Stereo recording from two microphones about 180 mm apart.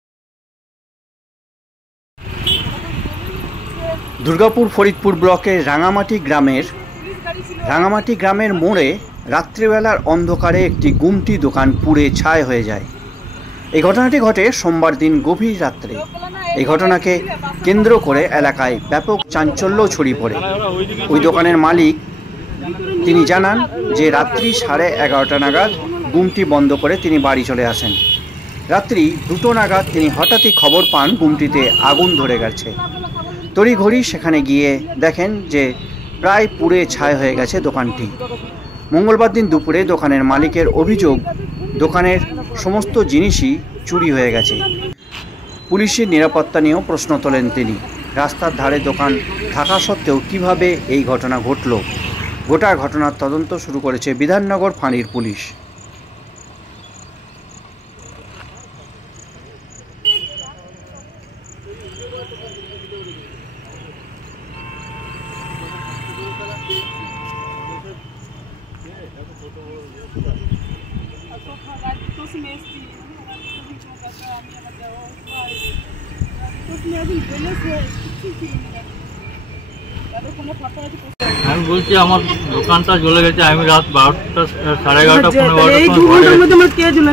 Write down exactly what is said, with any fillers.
দুর্গাপুর ফরিদপুর ব্লকের রাঙামাটি গ্রামের রাঙামাটি গ্রামের মোড়ে রাত্রিবেলার অন্ধকারে একটি গুমটি দোকান পুড়ে ছাই হয়ে যায়। এই ঘটনাটি ঘটে সোমবার দিন গভীর রাত্রে। এই ঘটনাকে কেন্দ্র করে এলাকায় ব্যাপক চাঞ্চল্য ছড়িয়ে পড়ে। ওই দোকানের মালিক তিনি জানান যে রাত্রি সাড়ে এগারোটা নাগাদ গুমটি বন্ধ করে তিনি বাড়ি চলে আসেন। রাত্রি দুটো নাগাদ তিনি হঠাৎই খবর পান গুমটিতে আগুন ধরে গেছে। তড়িঘড়ি সেখানে গিয়ে দেখেন যে প্রায় পুড়ে ছাই হয়ে গেছে দোকানটি। মঙ্গলবার দিন দুপুরে দোকানের মালিকের অভিযোগ দোকানের সমস্ত জিনিসই চুরি হয়ে গেছে। পুলিশের নিরাপত্তা নিয়েও প্রশ্ন তোলেন তিনি। রাস্তার ধারে দোকান থাকা সত্ত্বেও কিভাবে এই ঘটনা ঘটল, গোটা ঘটনার তদন্ত শুরু করেছে বিধাননগর ফাঁড়ির পুলিশ। আমি বলছি আমার দোকানটা জ্বলে গেছে। আমি রাত বারোটা সাড়ে এগারোটা পনেরো বারোটার সময়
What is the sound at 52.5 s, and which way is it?
Speech, centre (ahead or behind).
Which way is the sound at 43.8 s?
Centre (ahead or behind).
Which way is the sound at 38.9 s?
Centre (ahead or behind).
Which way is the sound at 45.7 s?
Centre (ahead or behind).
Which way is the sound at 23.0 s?
Centre (ahead or behind).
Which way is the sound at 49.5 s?
Centre (ahead or behind).